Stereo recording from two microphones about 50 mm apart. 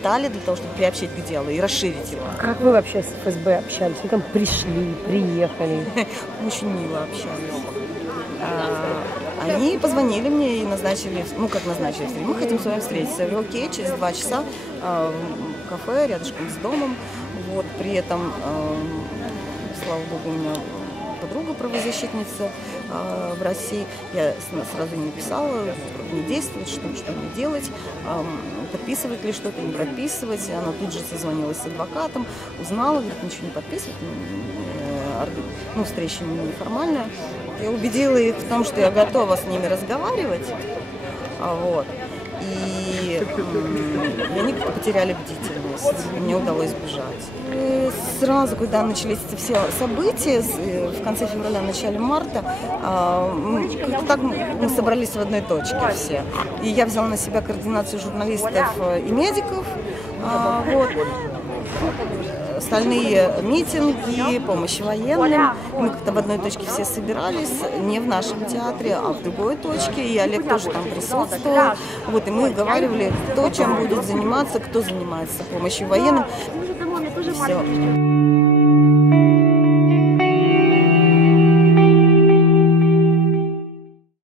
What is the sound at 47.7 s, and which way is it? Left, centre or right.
A woman's voice, centre.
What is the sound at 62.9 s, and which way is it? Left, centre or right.
Speech, centre.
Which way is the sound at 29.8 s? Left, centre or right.
Centre.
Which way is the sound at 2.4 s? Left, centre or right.
Right.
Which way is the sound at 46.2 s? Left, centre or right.
Centre.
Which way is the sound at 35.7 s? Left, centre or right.
Centre.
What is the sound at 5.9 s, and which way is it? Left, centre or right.
A woman's voice, centre.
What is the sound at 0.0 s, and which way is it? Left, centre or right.
A woman's voice, centre.